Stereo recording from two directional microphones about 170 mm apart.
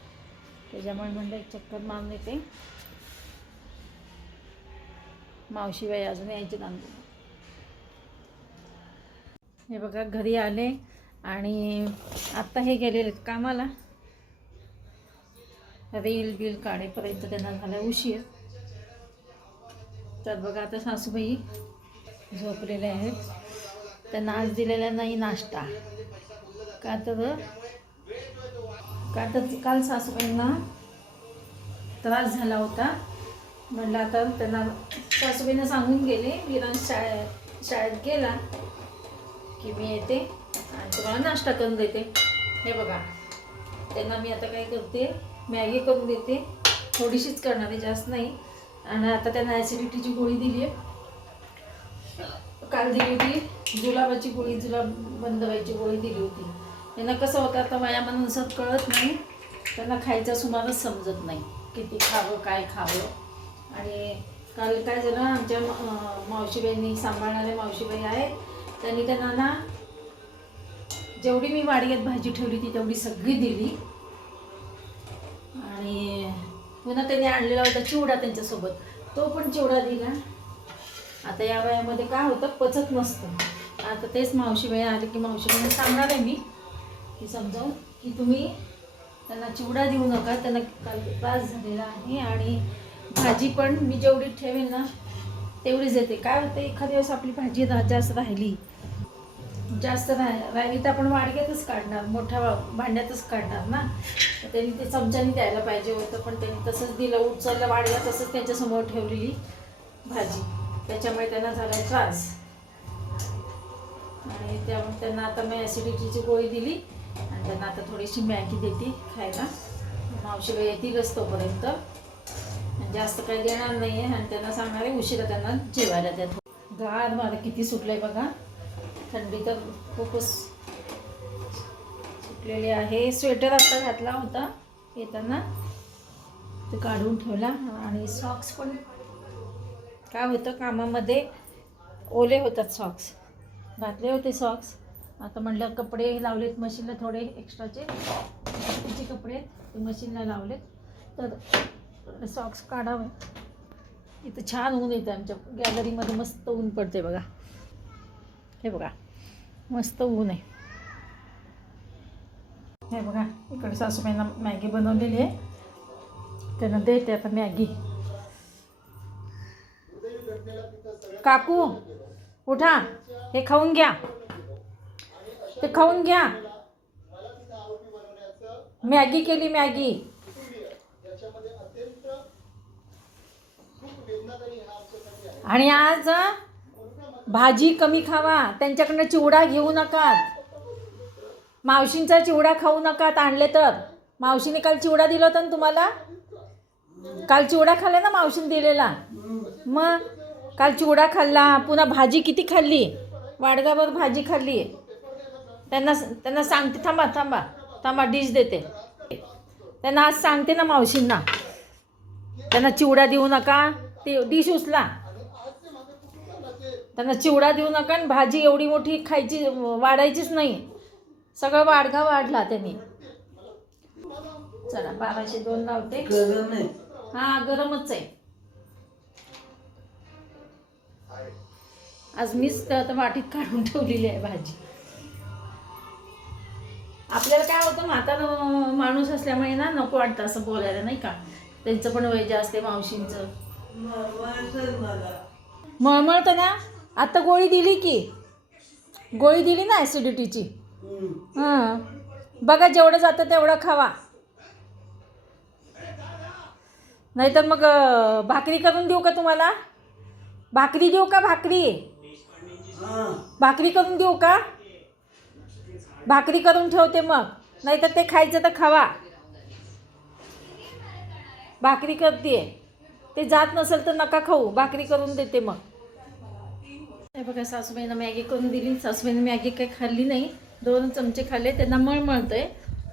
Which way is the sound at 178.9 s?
10° right (ahead or behind).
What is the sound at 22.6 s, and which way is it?
A woman's voice, centre (ahead or behind).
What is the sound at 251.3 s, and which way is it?
A woman's voice, 20° right (ahead or behind).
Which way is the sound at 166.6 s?
10° right (ahead or behind).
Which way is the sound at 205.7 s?
Centre (ahead or behind).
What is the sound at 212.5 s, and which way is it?
A woman's voice, 10° right (ahead or behind).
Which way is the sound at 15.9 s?
5° right (ahead or behind).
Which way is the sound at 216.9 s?
5° right (ahead or behind).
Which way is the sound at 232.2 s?
10° right (ahead or behind).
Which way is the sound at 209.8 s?
10° right (ahead or behind).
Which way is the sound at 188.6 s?
15° right (ahead or behind).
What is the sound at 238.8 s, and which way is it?
A woman's voice, 5° right (ahead or behind).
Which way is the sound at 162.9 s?
5° right (ahead or behind).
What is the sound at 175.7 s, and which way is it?
A woman's voice, 10° right (ahead or behind).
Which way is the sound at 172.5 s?
5° left (ahead or behind).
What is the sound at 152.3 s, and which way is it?
Speech, 15° right (ahead or behind).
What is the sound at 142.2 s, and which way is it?
A woman's voice, centre (ahead or behind).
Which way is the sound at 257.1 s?
10° right (ahead or behind).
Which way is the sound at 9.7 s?
5° right (ahead or behind).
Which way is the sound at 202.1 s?
35° right (ahead or behind).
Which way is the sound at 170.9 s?
5° right (ahead or behind).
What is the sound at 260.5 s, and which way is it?
A woman's voice, 15° right (ahead or behind).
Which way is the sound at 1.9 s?
10° right (ahead or behind).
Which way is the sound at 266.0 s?
15° right (ahead or behind).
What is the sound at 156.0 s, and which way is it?
Speech, 15° right (ahead or behind).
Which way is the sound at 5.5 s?
5° right (ahead or behind).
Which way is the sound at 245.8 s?
20° right (ahead or behind).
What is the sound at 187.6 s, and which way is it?
A woman's voice, 25° right (ahead or behind).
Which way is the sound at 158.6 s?
5° right (ahead or behind).